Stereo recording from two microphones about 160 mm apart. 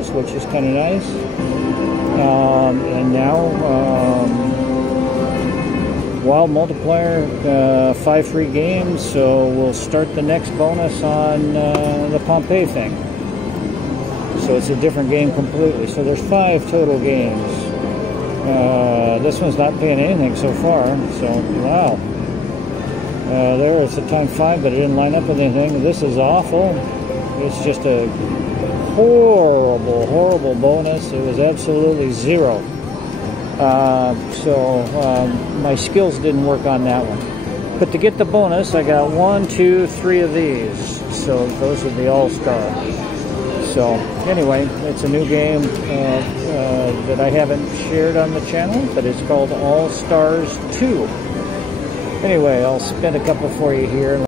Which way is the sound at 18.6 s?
45° right (ahead or behind).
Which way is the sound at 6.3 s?
40° right (ahead or behind).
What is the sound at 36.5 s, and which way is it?
Speech, 35° right (ahead or behind).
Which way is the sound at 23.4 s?
45° right (ahead or behind).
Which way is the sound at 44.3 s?
25° right (ahead or behind).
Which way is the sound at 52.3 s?
30° right (ahead or behind).